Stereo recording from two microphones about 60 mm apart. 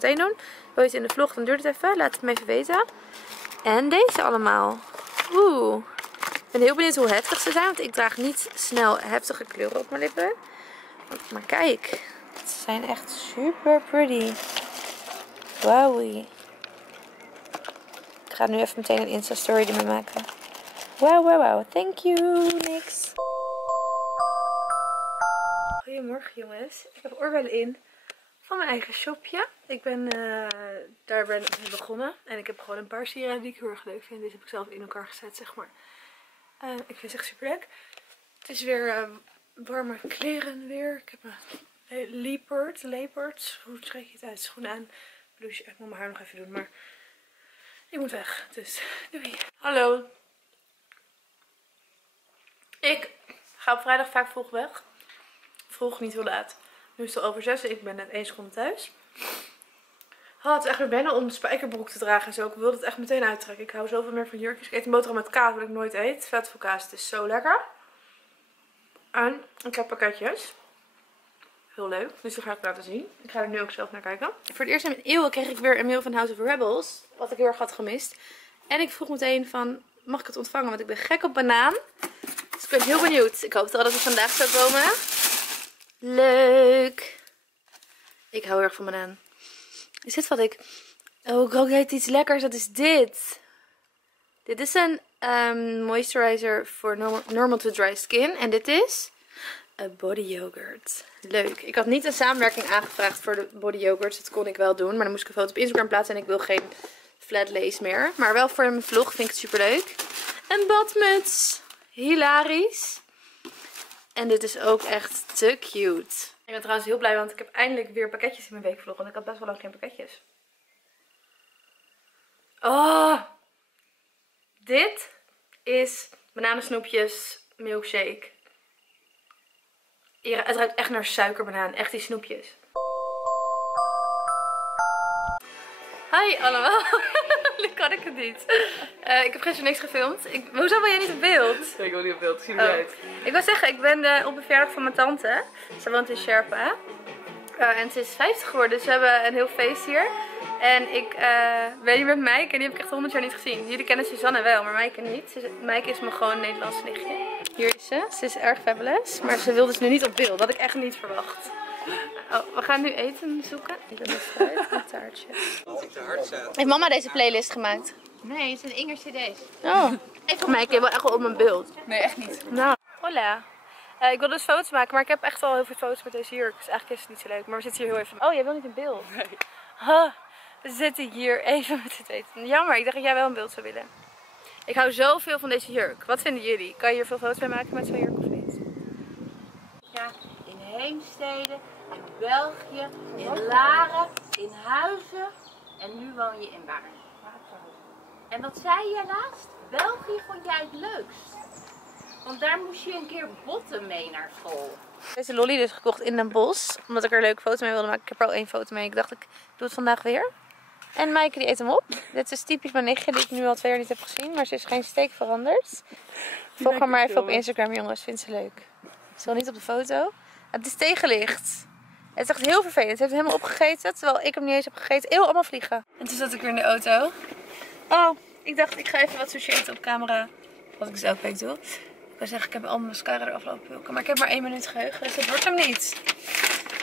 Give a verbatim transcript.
meteen doen. Wil je het in de vlog, dan duurt het even. Laat het me even weten. En deze allemaal. Oeh. Ik ben heel benieuwd hoe heftig ze zijn. Want ik draag niet snel heftige kleuren op mijn lippen. Maar kijk. Ze zijn echt super pretty. Wowie. Ik ga nu even meteen een Insta story ermee maken. Wow, wow, wow. Thank you. Niks. Goedemorgen jongens. Ik heb oorbellen in van mijn eigen shopje. Ik ben uh, daar ben ik begonnen. En ik heb gewoon een paar sieraden die ik heel erg leuk vind. Deze heb ik zelf in elkaar gezet, zeg maar. Uh, ik vind ze echt super leuk. Het is weer uh, warme kleren weer. Ik heb een leopard, leopard, hoe spreek je het uit? Schoenen aan. Blouse. Ik moet mijn haar nog even doen, maar ik moet weg. Dus doei. Hallo. Ik ga op vrijdag vaak vroeg weg. Vroeg, niet heel laat. Nu is het al over zes. Ik ben net één seconde thuis. Oh, het is echt weer bijna om de spijkerbroek te dragen en zo. Ik wilde het echt meteen uittrekken. Ik hou zoveel meer van jurkjes. Ik eet een boterham met kaas, wat ik nooit eet. Vetvelkaas, het is zo lekker. En ik heb pakketjes. Heel leuk. Dus die ga ik laten zien. Ik ga er nu ook zelf naar kijken. Voor het eerst in mijn eeuwen kreeg ik weer een mail van House of Rebels. Wat ik heel erg had gemist. En ik vroeg meteen van, mag ik het ontvangen? Want ik ben gek op banaan. Dus ik ben heel benieuwd. Ik hoop wel dat het vandaag zou komen. Leuk. Ik hou heel erg van banaan. Is dit wat ik... Oh, ik rook net iets lekkers. Dat is dit. Dit is een um, moisturizer voor normal, normal to dry skin. En dit is een body yogurt. Leuk. Ik had niet een samenwerking aangevraagd voor de body yogurts. Dat kon ik wel doen. Maar dan moest ik een foto op Instagram plaatsen. En ik wil geen flat lace meer. Maar wel voor mijn vlog vind ik het super leuk. Een badmuts. Hilarisch. En dit is ook echt te cute. Ik ben trouwens heel blij, want ik heb eindelijk weer pakketjes in mijn weekvlog. Want ik had best wel lang geen pakketjes. Oh! Dit is bananensnoepjes milkshake. Ja, het ruikt echt naar suikerbanaan. Echt die snoepjes. Hi allemaal. Nu kan ik het niet. Uh, ik heb gisteren niks gefilmd. Ik, hoezo ben jij niet op beeld? Nee, ik wil niet op beeld. Zie je oh. uit. Ik wil zeggen, ik ben uh, op een verjaardag van mijn tante. Ze woont in Sherpa. Uh, en ze is vijftig geworden, dus we hebben een heel feest hier. En ik uh, ben hier met Meike en die heb ik echt honderd jaar niet gezien. Jullie kennen Suzanne wel, maar Meike niet. Meike is me gewoon een Nederlands nichtje. Hier is ze. Ze is erg fabulous, maar ze wil dus nu niet op beeld. Dat had ik echt niet verwacht. Oh, we gaan nu eten zoeken. Ik heb een fruit en taartjes. Heeft mama deze playlist gemaakt? Nee, het zijn Inger C D's. Oh. Maar ik heb wel echt wel op mijn beeld. Nee, echt niet. Nou, hola. Uh, ik wil dus foto's maken, maar ik heb echt al heel veel foto's met deze jurk. Dus eigenlijk is het niet zo leuk. Maar we zitten hier heel even... Oh, jij wil niet in beeld? Nee. Oh, we zitten hier even met het eten. Jammer, ik dacht dat jij wel een beeld zou willen. Ik hou zoveel van deze jurk. Wat vinden jullie? Kan je hier veel foto's mee maken met zo'n jurk of niet? Ja, in Heemstede, in België, in Laren, in Huizen en nu woon je in Baarn. En wat zei je laatst? België vond jij het leukst? Want daar moest je een keer botten mee naar school. Deze lolly dus gekocht in Den Bosch, omdat ik er een leuke foto mee wilde maken. Ik heb er al één foto mee. Ik dacht, ik doe het vandaag weer. En Meike die eet hem op. Dit is typisch mijn nichtje die ik nu al twee jaar niet heb gezien. Maar ze is geen steek veranderd. Volg haar maar even op Instagram jongens, vindt ze leuk. Ze wil niet op de foto. Het is tegenlicht. Het is echt heel vervelend. Ze heeft hem helemaal opgegeten, terwijl ik hem niet eens heb gegeten. Eeuw, allemaal vliegen. En toen zat ik weer in de auto. Oh, ik dacht ik ga even wat sushi eten op camera. Wat ik dus elke week doe. Ik wil zeggen, ik heb al mijn mascara eraf lopen pulken. Maar ik heb maar één minuut geheugen, dus dat wordt hem niet.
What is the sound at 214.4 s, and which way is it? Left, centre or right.
Speech, right.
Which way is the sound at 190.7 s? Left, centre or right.
Right.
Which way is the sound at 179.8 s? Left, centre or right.
Centre.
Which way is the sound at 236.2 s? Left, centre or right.
Centre.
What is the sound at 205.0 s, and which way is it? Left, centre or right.
Speech, centre.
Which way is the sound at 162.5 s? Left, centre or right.
Left.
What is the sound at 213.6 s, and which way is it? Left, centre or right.
Speech, centre.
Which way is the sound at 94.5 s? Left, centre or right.
Centre.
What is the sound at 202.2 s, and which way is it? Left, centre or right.
A woman's voice, right.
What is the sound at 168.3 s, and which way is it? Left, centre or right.
Speech, centre.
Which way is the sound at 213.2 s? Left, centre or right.
Centre.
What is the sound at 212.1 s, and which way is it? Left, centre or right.
Speech, centre.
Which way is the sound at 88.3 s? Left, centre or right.
Centre.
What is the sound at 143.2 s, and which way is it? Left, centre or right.
A woman's voice, centre.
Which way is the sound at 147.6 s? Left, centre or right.
Centre.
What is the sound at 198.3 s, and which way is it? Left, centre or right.
A woman's voice, right.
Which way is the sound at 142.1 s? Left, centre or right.
Right.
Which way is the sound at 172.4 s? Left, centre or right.
Centre.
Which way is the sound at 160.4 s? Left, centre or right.
Right.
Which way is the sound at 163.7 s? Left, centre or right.
Right.